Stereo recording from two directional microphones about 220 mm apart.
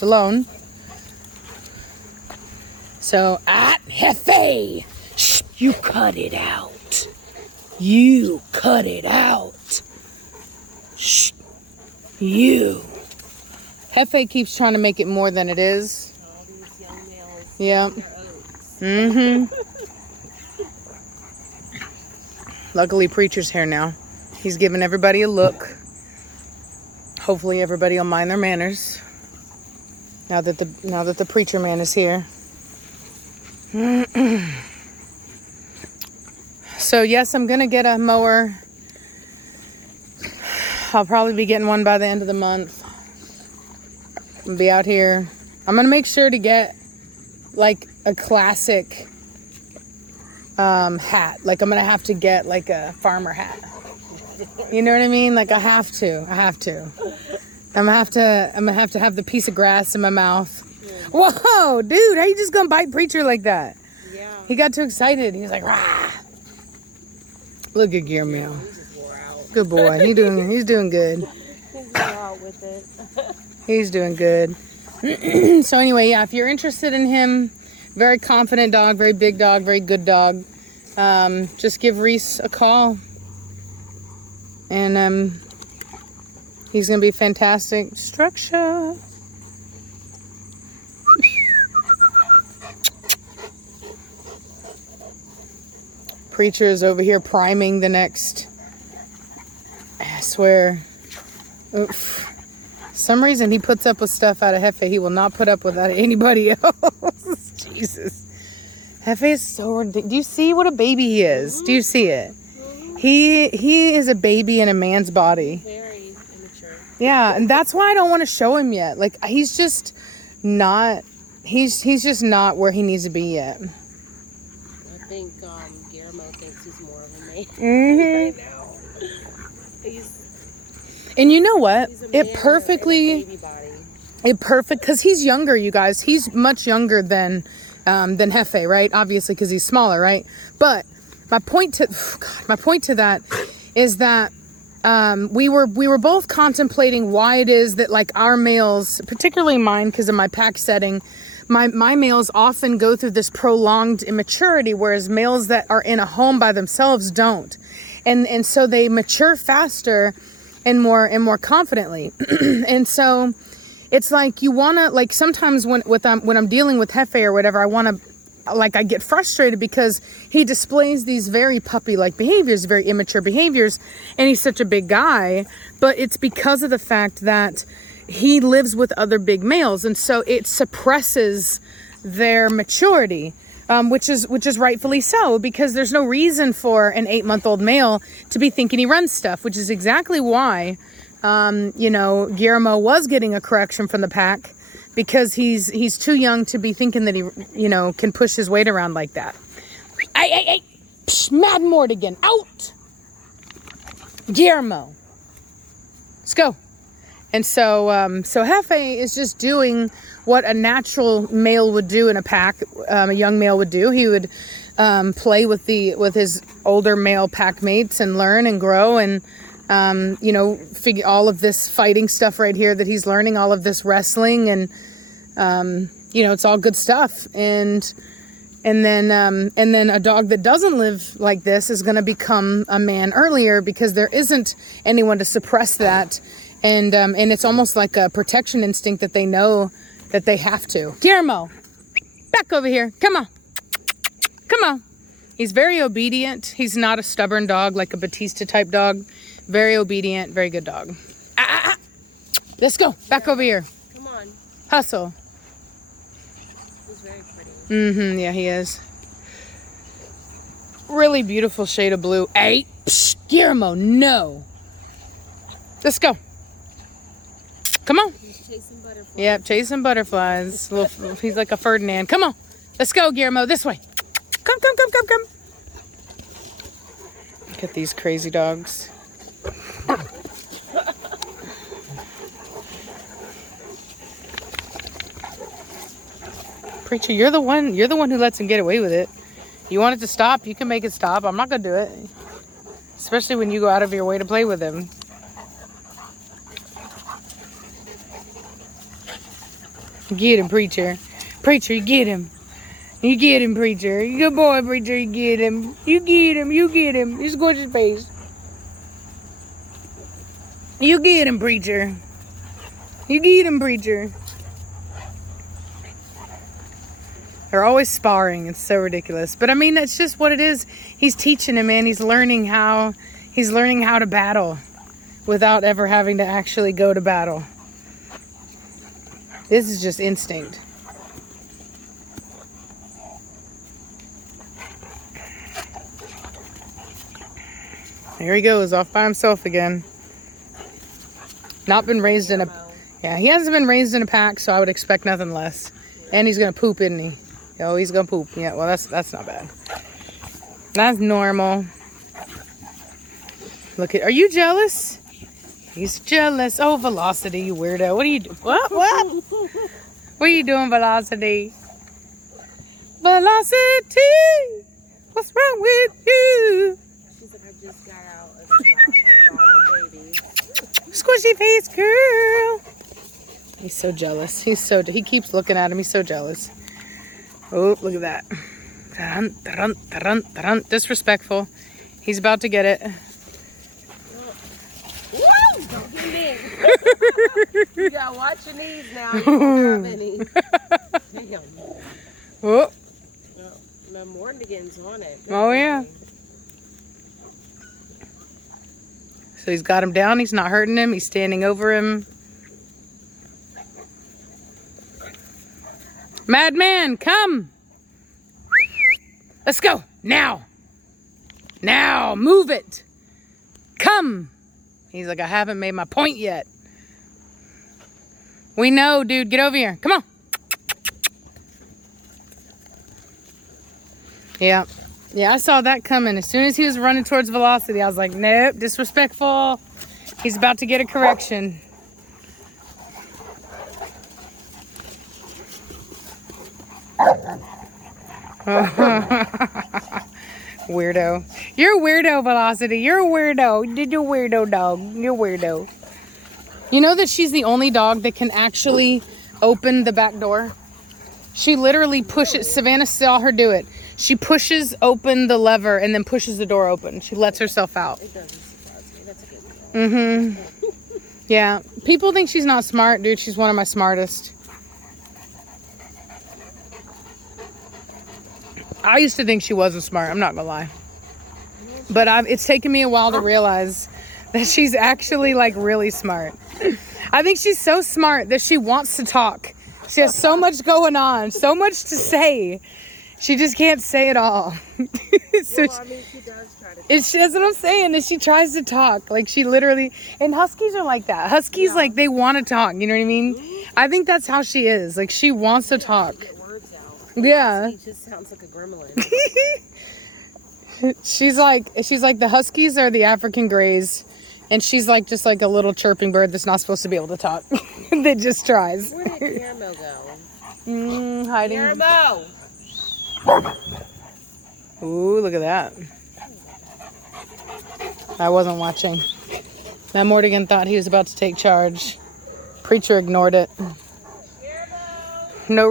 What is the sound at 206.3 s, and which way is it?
Speech, 5° left (ahead or behind).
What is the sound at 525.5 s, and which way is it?
Speech, 15° right (ahead or behind).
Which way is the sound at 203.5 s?
5° right (ahead or behind).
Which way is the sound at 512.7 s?
15° left (ahead or behind).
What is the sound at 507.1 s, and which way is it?
Speech, 10° left (ahead or behind).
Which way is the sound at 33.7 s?
5° right (ahead or behind).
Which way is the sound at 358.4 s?
5° right (ahead or behind).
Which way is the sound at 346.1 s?
20° right (ahead or behind).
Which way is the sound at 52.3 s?
50° right (ahead or behind).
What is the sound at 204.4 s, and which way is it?
Speech, 10° left (ahead or behind).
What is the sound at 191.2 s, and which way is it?
Speech, 15° right (ahead or behind).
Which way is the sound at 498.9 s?
15° right (ahead or behind).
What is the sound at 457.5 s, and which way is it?
Speech, 10° right (ahead or behind).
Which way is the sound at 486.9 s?
25° right (ahead or behind).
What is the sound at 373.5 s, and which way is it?
Speech, 30° right (ahead or behind).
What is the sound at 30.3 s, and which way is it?
Speech, 20° right (ahead or behind).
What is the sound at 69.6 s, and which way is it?
Speech, 20° right (ahead or behind).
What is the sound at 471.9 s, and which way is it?
Speech, 10° right (ahead or behind).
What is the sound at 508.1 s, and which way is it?
Speech, 20° right (ahead or behind).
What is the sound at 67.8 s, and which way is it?
Speech, 30° right (ahead or behind).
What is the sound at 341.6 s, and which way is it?
Speech, 15° right (ahead or behind).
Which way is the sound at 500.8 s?
20° right (ahead or behind).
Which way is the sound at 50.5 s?
15° right (ahead or behind).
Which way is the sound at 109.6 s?
15° left (ahead or behind).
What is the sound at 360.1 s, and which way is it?
Speech, 5° right (ahead or behind).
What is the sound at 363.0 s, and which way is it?
Speech, 15° right (ahead or behind).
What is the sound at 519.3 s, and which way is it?
Speech, 30° right (ahead or behind).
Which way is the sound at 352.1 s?
10° right (ahead or behind).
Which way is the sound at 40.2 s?
15° right (ahead or behind).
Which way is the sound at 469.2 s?
5° right (ahead or behind).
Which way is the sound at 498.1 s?
40° left (ahead or behind).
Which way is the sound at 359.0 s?
50° left (ahead or behind).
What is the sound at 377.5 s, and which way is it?
Speech, 10° right (ahead or behind).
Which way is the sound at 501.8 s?
25° right (ahead or behind).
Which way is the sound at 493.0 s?
10° left (ahead or behind).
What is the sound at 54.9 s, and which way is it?
Speech, 25° right (ahead or behind).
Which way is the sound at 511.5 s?
35° left (ahead or behind).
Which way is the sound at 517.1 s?
5° right (ahead or behind).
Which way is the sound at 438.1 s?
10° right (ahead or behind).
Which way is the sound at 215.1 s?
15° right (ahead or behind).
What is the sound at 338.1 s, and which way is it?
Speech, 15° right (ahead or behind).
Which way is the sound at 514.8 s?
10° right (ahead or behind).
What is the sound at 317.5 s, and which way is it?
Speech, 10° right (ahead or behind).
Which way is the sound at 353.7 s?
10° right (ahead or behind).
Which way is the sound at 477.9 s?
10° right (ahead or behind).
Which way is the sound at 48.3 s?
20° right (ahead or behind).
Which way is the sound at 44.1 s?
15° right (ahead or behind).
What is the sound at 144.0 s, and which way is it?
Speech, 20° right (ahead or behind).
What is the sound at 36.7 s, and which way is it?
Speech, 5° right (ahead or behind).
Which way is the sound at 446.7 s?
15° right (ahead or behind).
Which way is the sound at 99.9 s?
25° right (ahead or behind).